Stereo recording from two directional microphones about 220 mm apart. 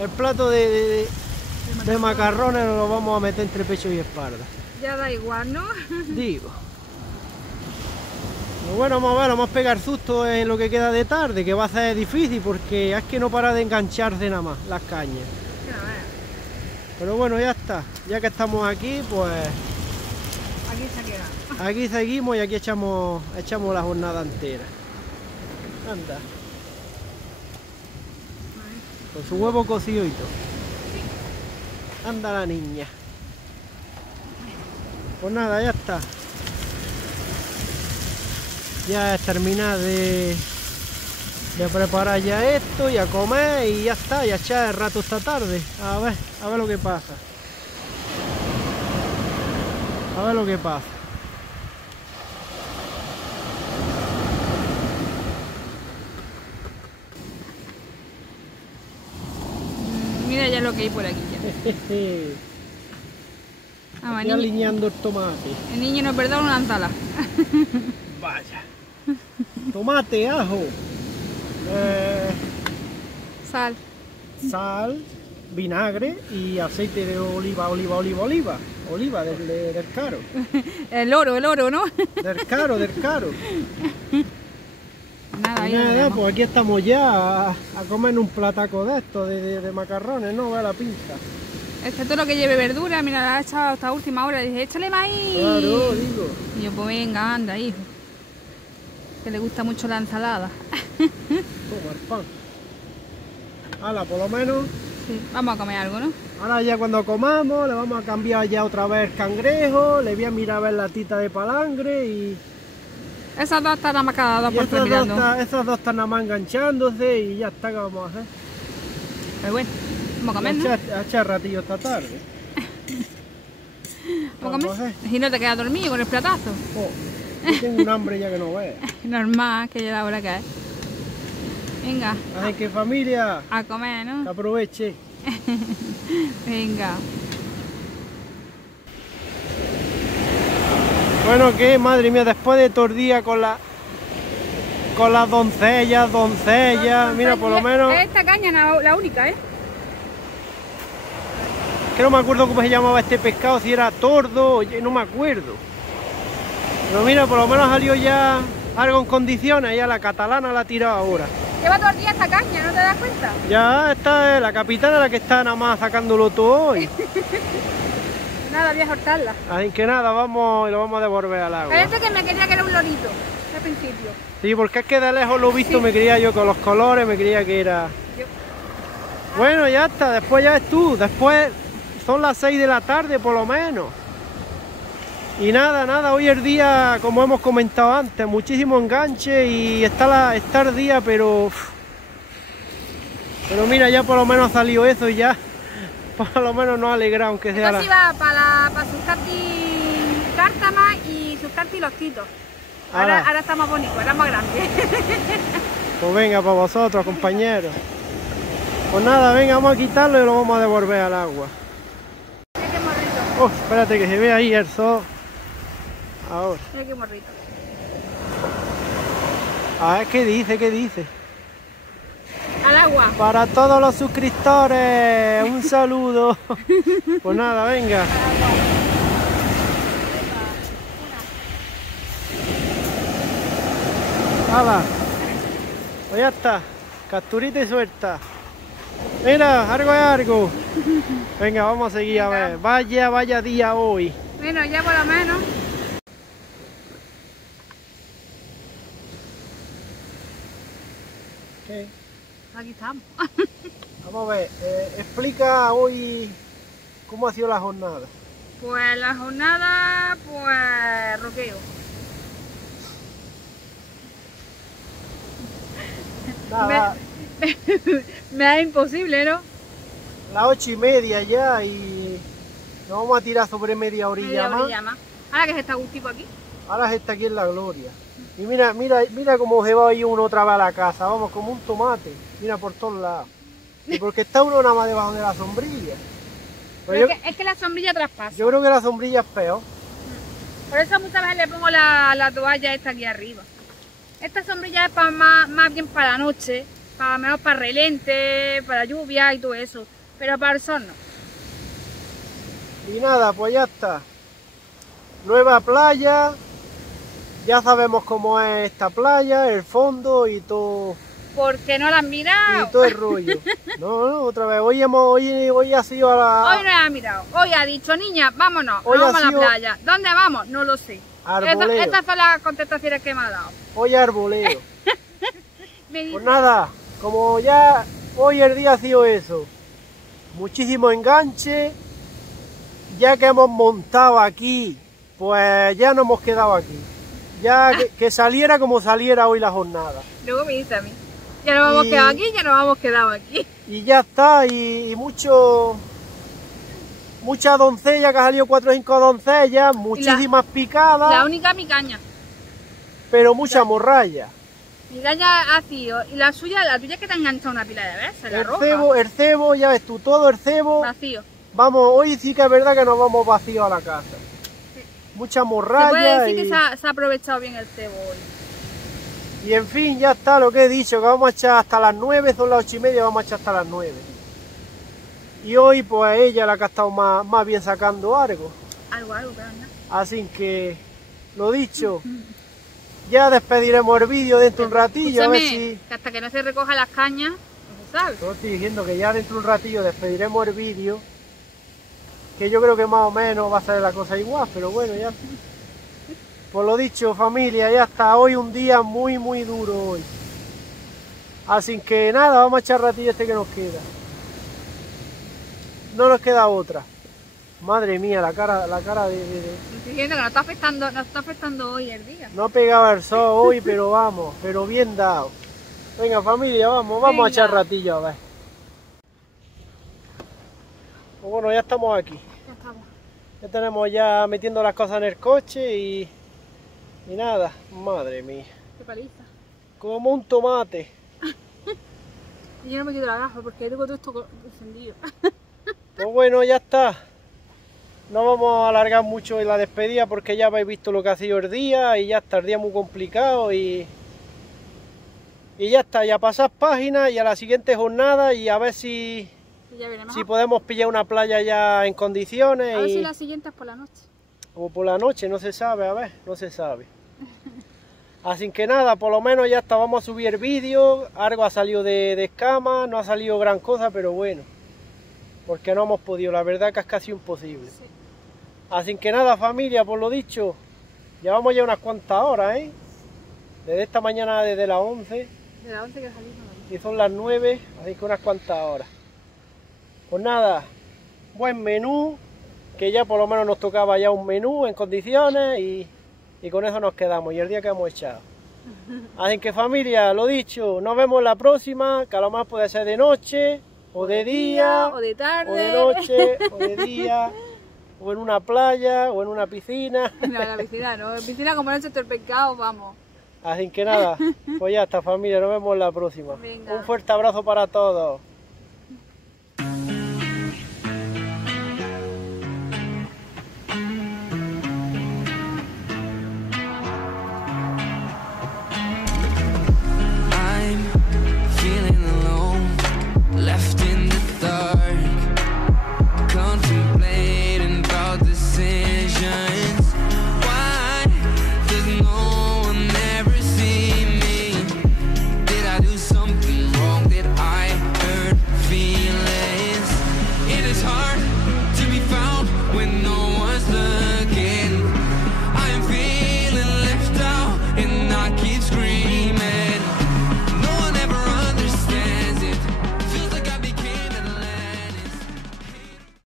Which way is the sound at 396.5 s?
10° right (ahead or behind).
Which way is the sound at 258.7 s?
5° left (ahead or behind).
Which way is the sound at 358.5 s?
15° right (ahead or behind).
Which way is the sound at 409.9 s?
5° left (ahead or behind).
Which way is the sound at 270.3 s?
15° right (ahead or behind).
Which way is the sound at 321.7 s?
5° left (ahead or behind).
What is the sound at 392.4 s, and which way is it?
Speech, 15° right (ahead or behind).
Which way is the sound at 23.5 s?
Centre (ahead or behind).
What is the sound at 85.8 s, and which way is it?
Speech, 40° right (ahead or behind).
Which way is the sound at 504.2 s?
15° right (ahead or behind).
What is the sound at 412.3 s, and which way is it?
Speech, 15° right (ahead or behind).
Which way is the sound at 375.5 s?
10° right (ahead or behind).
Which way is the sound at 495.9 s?
10° right (ahead or behind).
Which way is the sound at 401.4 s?
10° right (ahead or behind).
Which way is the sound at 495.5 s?
5° left (ahead or behind).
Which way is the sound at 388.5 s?
10° right (ahead or behind).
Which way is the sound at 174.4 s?
5° right (ahead or behind).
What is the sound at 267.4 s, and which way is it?
Speech, centre (ahead or behind).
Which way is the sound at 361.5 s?
15° right (ahead or behind).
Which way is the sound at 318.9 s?
15° right (ahead or behind).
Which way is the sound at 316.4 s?
5° left (ahead or behind).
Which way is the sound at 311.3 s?
Centre (ahead or behind).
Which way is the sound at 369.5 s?
15° right (ahead or behind).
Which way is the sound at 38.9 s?
Centre (ahead or behind).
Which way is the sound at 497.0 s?
5° left (ahead or behind).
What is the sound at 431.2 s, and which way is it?
Wheeze, 20° right (ahead or behind).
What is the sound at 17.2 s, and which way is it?
Speech, centre (ahead or behind).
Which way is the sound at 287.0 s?
10° left (ahead or behind).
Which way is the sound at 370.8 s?
15° right (ahead or behind).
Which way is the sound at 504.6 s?
5° left (ahead or behind).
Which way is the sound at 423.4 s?
15° left (ahead or behind).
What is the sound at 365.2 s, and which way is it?
Speech, 15° right (ahead or behind).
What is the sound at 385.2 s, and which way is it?
Speech, centre (ahead or behind).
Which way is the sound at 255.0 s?
15° right (ahead or behind).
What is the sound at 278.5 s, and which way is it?
Speech, 15° right (ahead or behind).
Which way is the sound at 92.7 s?
5° right (ahead or behind).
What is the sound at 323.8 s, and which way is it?
Speech, 15° right (ahead or behind).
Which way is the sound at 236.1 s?
10° right (ahead or behind).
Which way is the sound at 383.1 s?
10° right (ahead or behind).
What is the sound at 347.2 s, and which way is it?
Speech, 10° right (ahead or behind).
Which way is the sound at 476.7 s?
5° left (ahead or behind).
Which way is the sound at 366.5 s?
5° left (ahead or behind).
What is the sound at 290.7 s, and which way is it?
Speech, 10° left (ahead or behind).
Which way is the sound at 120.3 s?
Centre (ahead or behind).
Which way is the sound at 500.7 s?
15° right (ahead or behind).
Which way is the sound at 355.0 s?
5° left (ahead or behind).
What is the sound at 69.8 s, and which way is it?
Speech, 5° right (ahead or behind).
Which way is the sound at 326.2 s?
15° right (ahead or behind).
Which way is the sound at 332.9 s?
10° right (ahead or behind).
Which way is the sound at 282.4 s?
10° right (ahead or behind).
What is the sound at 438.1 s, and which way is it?
Speech, 5° left (ahead or behind).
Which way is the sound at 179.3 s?
5° right (ahead or behind).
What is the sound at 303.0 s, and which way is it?
Speech, 15° right (ahead or behind).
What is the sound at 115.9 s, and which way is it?
Speech, 5° right (ahead or behind).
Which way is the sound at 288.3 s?
15° right (ahead or behind).